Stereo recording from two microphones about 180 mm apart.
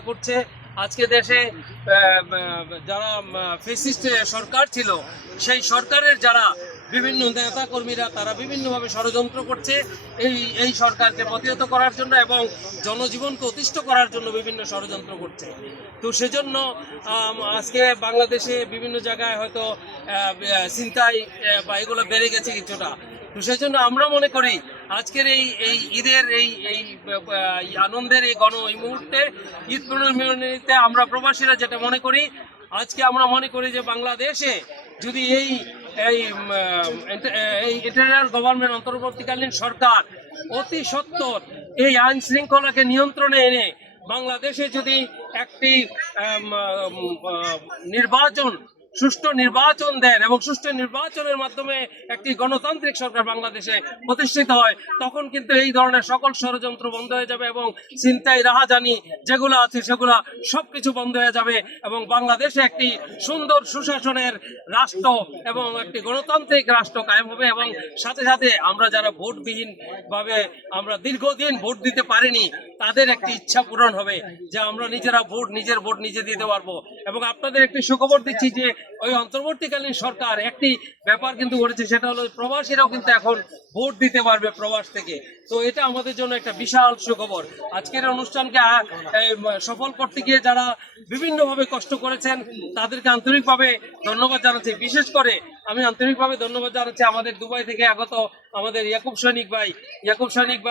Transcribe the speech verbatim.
করছে। আজকে দেশে যারা ফ্যাসিস্ট সরকার ছিল সেই সরকারের যারা বিভিন্ন নেতা কর্মীরা তারা বিভিন্নভাবে ষড়যন্ত্র করছে এই এই সরকারকে প্রতিহত করার জন্য এবং জনজীবনকে অতিষ্ঠ করার জন্য বিভিন্ন ষড়যন্ত্র করছে। তো সেজন্য আজকে বাংলাদেশে বিভিন্ন জায়গায় হয়তো ছিনতাই বা এগুলো বেড়ে গেছে কিছুটা। তো সেই জন্য আমরা মনে করি আজকের এই এই ঈদের এই এই আনন্দের এই গণ এই মুহূর্তে ঈদ পুনর্মিলনীতে আমরা প্রবাসীরা যেটা মনে করি, আজকে আমরা মনে করি যে বাংলাদেশে যদি এই এই ইন্টারিয়ার গভর্নমেন্ট অন্তর্বর্তীকালীন সরকার অতি সত্বর এই আইন শৃঙ্খলাকে নিয়ন্ত্রণে এনে বাংলাদেশে যদি একটি নির্বাচন সুষ্ঠু নির্বাচন দেন এবং সুষ্ঠু নির্বাচনের মাধ্যমে একটি গণতান্ত্রিক সরকার বাংলাদেশে প্রতিষ্ঠিত হয়, তখন কিন্তু এই ধরনের সকল ষড়যন্ত্র বন্ধ হয়ে যাবে এবং ছিনতাই রাহাজানি যেগুলো আছে সেগুলো সব কিছু বন্ধ হয়ে যাবে এবং বাংলাদেশে একটি সুন্দর সুশাসনের রাষ্ট্র এবং একটি গণতান্ত্রিক রাষ্ট্র কায়েম হবে। এবং সাথে সাথে আমরা যারা ভোটবিহীনভাবে আমরা দীর্ঘদিন ভোট দিতে পারিনি তাদের একটি ইচ্ছা পূরণ হবে যে আমরা নিজেরা ভোট নিজের ভোট নিজে দিতে পারবো। এবং আপনাদের একটি সুখবর দিচ্ছি যে ওই অন্তর্বর্তীকালীন সরকার একটি ব্যাপার কিন্তু করেছে, সেটা হলো প্রবাসীরাও কিন্তু এখন ভোট দিতে পারবে প্রবাস থেকে। তো এটা আমাদের জন্য একটা বিশাল সুখবর। আজকের অনুষ্ঠানকে সফল করতে গিয়ে যারা বিভিন্নভাবে কষ্ট করেছেন তাদেরকে আন্তরিকভাবে ধন্যবাদ জানাচ্ছি। বিশেষ করে আমি আন্তরিকভাবে ধন্যবাদ জানাচ্ছি আমাদের দুবাই থেকে আগত আমাদের ইয়াকুব সৈনিক ভাই ইয়াকুব সৈনিক ভাই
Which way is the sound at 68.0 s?
10° left (ahead or behind).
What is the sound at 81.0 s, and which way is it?
A man's voice, 15° left (ahead or behind).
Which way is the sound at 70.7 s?
15° left (ahead or behind).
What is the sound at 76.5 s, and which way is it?
A man's voice, 10° left (ahead or behind).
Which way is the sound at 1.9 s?
15° left (ahead or behind).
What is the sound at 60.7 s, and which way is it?
A man's voice, 15° left (ahead or behind).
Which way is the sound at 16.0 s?
15° left (ahead or behind).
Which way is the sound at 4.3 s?
10° left (ahead or behind).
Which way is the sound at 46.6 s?
15° left (ahead or behind).